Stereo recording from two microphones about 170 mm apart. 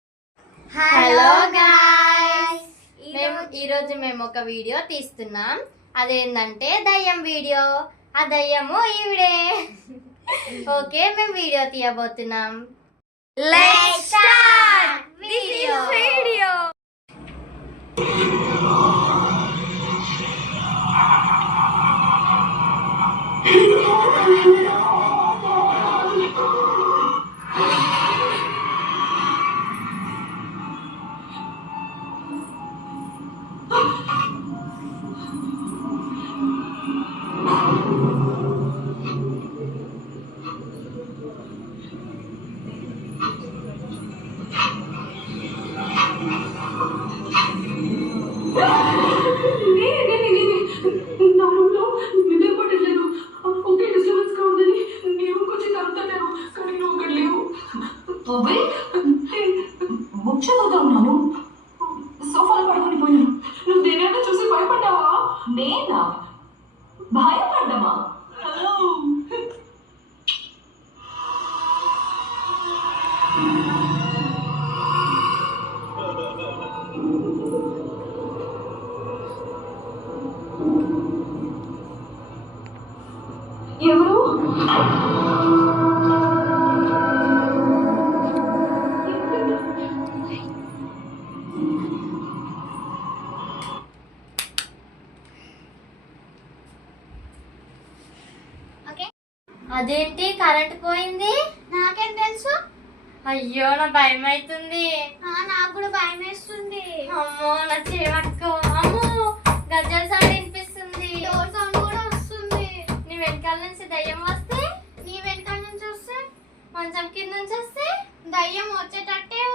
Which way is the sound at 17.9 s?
45° right (ahead or behind).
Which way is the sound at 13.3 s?
Centre (ahead or behind).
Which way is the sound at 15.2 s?
Centre (ahead or behind).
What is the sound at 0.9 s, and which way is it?
A woman's voice, 15° left (ahead or behind).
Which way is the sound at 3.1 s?
20° left (ahead or behind).